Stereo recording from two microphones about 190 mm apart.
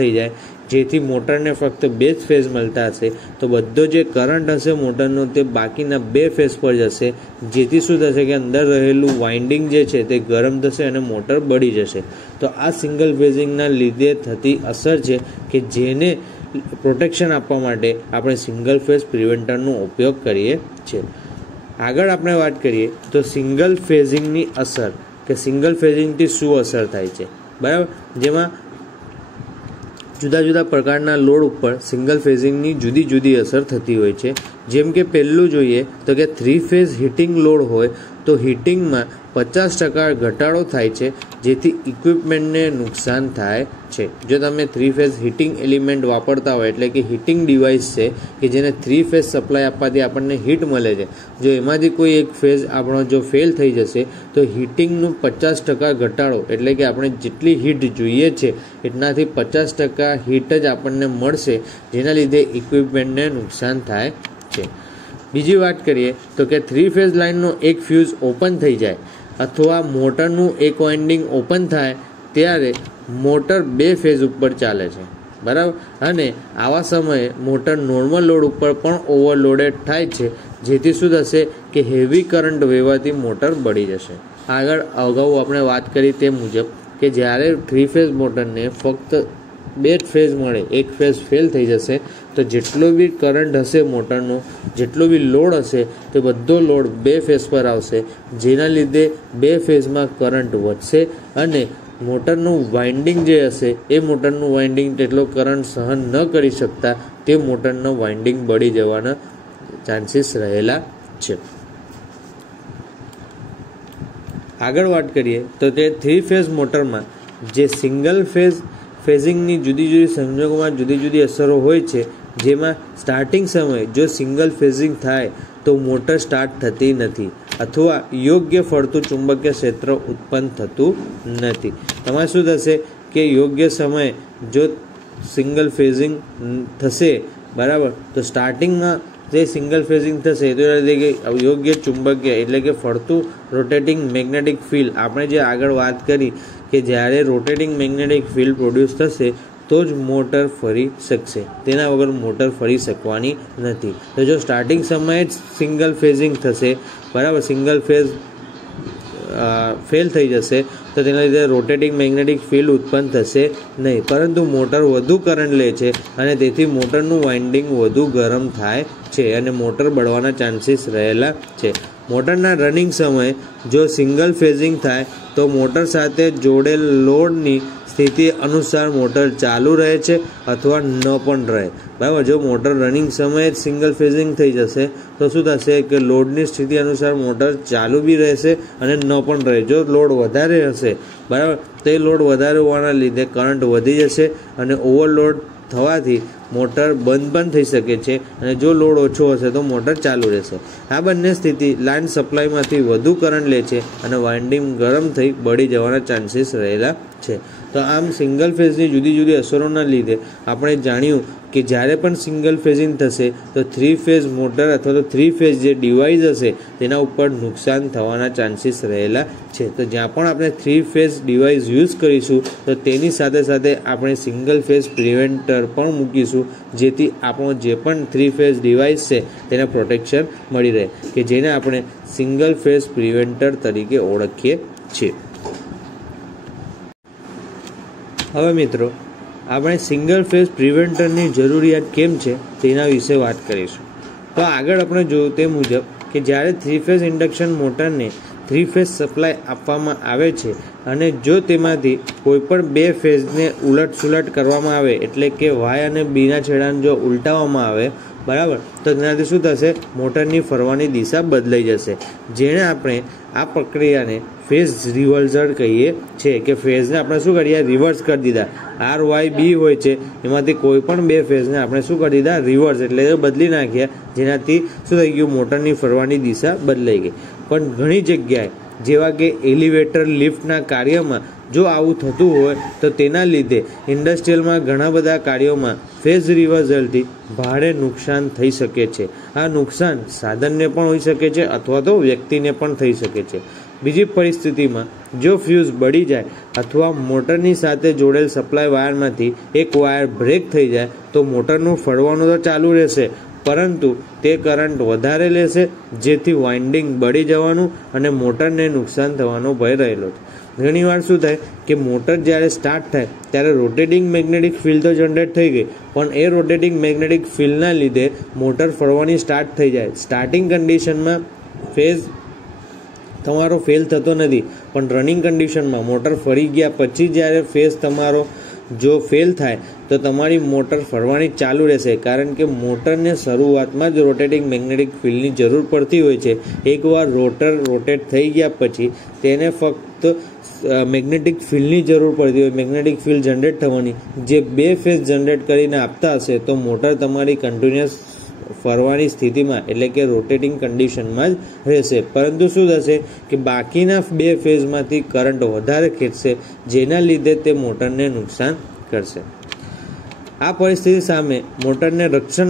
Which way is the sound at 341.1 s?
45° left (ahead or behind).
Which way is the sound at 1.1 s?
60° left (ahead or behind).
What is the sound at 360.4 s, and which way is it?
A man's voice, 50° left (ahead or behind).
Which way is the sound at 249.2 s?
45° left (ahead or behind).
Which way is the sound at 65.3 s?
65° left (ahead or behind).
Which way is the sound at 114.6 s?
65° left (ahead or behind).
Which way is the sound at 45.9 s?
50° left (ahead or behind).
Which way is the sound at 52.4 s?
55° left (ahead or behind).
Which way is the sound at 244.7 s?
55° left (ahead or behind).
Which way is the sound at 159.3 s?
50° left (ahead or behind).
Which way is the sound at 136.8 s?
55° left (ahead or behind).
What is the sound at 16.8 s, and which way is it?
Speech, 50° left (ahead or behind).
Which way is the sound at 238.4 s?
55° left (ahead or behind).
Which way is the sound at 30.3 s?
55° left (ahead or behind).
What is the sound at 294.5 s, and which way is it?
A man's voice, 45° left (ahead or behind).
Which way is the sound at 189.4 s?
55° left (ahead or behind).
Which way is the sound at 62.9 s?
70° left (ahead or behind).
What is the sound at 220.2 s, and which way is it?
Speech, 50° left (ahead or behind).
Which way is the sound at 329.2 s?
50° left (ahead or behind).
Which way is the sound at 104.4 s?
60° left (ahead or behind).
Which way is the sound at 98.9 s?
65° left (ahead or behind).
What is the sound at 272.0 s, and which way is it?
A man's voice, 55° left (ahead or behind).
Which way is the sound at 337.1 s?
45° left (ahead or behind).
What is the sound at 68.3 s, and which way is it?
A man's voice, 60° left (ahead or behind).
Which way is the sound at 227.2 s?
65° left (ahead or behind).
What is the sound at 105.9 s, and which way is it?
A man's voice, 65° left (ahead or behind).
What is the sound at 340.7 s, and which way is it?
A man's voice, 65° left (ahead or behind).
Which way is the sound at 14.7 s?
50° left (ahead or behind).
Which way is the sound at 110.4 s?
60° left (ahead or behind).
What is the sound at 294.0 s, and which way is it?
A man's voice, 50° left (ahead or behind).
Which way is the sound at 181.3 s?
55° left (ahead or behind).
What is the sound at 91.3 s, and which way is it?
A man's voice, 60° left (ahead or behind).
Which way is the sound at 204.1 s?
60° left (ahead or behind).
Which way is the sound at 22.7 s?
65° left (ahead or behind).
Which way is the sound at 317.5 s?
45° left (ahead or behind).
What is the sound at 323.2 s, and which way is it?
Speech, 50° left (ahead or behind).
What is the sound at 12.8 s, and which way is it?
Speech, 50° left (ahead or behind).